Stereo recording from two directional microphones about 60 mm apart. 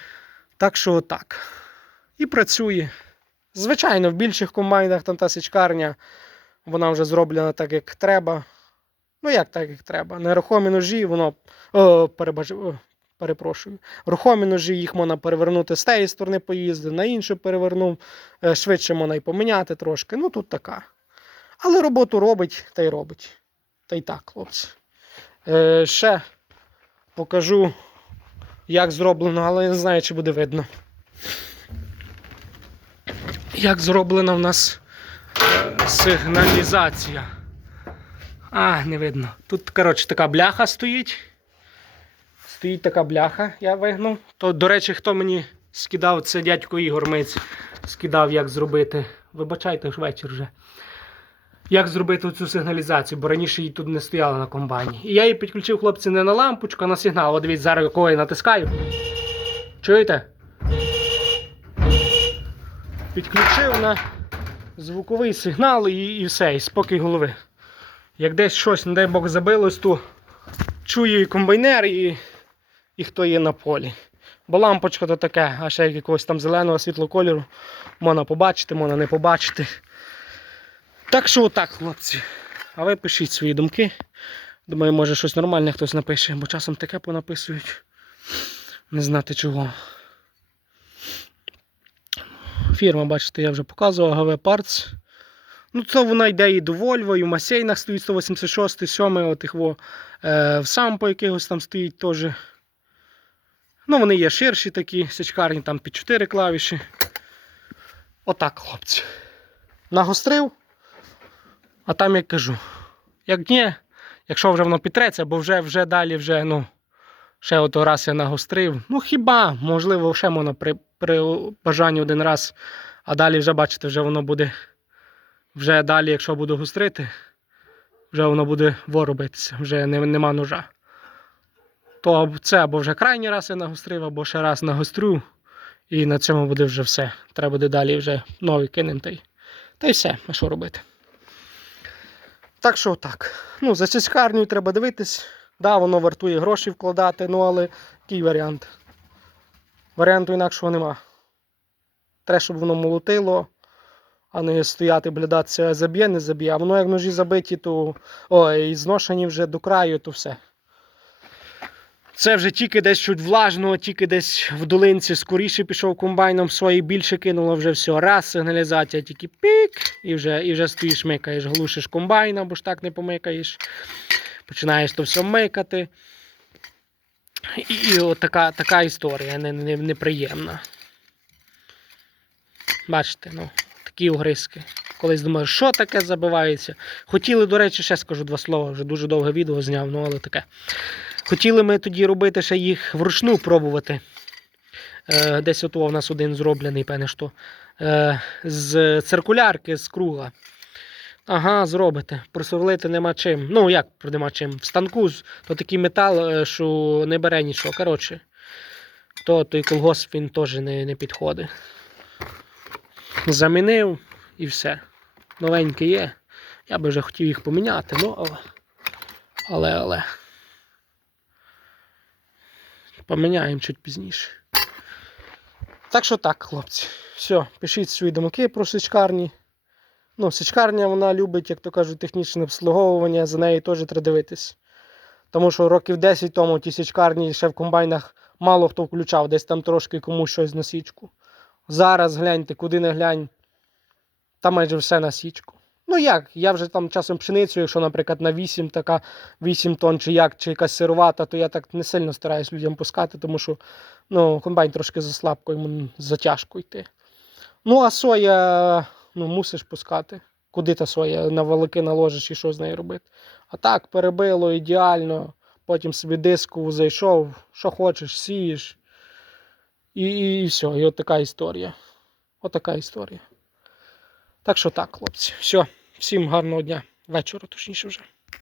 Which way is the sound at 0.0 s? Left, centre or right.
Right.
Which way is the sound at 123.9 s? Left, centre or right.
Right.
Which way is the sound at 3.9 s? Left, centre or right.
Right.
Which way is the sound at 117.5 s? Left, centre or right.
Centre.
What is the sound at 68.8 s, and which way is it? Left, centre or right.
Speech, centre.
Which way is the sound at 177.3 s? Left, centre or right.
Right.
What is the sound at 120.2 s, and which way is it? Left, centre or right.
Speech, right.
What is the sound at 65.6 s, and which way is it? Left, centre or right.
Speech, right.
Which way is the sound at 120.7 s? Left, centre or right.
Right.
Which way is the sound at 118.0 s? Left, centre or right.
Right.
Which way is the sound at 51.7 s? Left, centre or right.
Right.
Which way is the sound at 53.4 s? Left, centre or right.
Right.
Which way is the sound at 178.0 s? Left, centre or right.
Centre.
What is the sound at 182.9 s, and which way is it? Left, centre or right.
Speech, centre.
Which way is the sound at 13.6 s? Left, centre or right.
Right.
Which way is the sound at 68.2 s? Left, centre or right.
Right.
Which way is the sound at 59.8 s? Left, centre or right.
Right.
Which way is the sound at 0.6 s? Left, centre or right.
Right.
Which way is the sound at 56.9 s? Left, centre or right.
Right.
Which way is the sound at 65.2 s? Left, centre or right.
Centre.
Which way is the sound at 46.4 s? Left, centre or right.
Right.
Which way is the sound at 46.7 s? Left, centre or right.
Centre.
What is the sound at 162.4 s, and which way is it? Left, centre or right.
Speech, right.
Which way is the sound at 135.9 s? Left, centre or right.
Right.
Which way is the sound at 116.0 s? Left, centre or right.
Right.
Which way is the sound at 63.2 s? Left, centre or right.
Right.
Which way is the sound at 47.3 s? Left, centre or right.
Right.